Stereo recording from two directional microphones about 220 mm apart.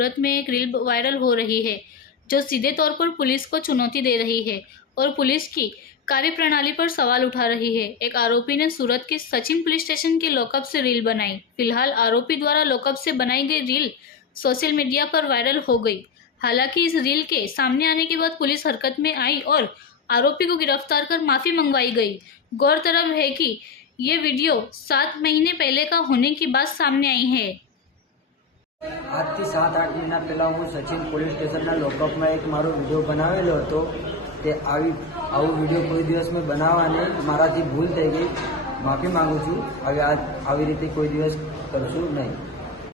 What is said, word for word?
सूरत में एक reel viral हो रही है जो सीधे तौर पर पुलिस को चुनौती दे रही है और पुलिस की कार्यप्रणाली पर सवाल उठा रही है। एक आरोपी ने सूरत के सचिन पुलिस स्टेशन के लॉकअप से रील बनाई। फिलहाल आरोपी द्वारा लॉकअप से बनाई गई रील सोशल मीडिया पर वायरल हो गई। हालांकि इस रील के सामने आने के बाद पुलिस हरकत में आई और आरोपी को गिरफ्तार कर माफ़ी मंगवाई गई। गौरतलब है कि ये वीडियो सात महीने पहले का होने की बात सामने आई है। આજથી સાત આઠ મહિના પહેલાં હું સચિન પોલીસ સ્ટેશનના લોકઅપમાં એક મારો વિડીયો બનાવેલો હતો તે આવી આવો વિડીયો કોઈ દિવસ મેં બનાવવા નહીં, મારાથી ભૂલ થઈ ગઈ, માફી માંગુ છું। હવે આ આવી રીતે કોઈ દિવસ કરશું નહીં।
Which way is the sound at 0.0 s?
40° left (ahead or behind).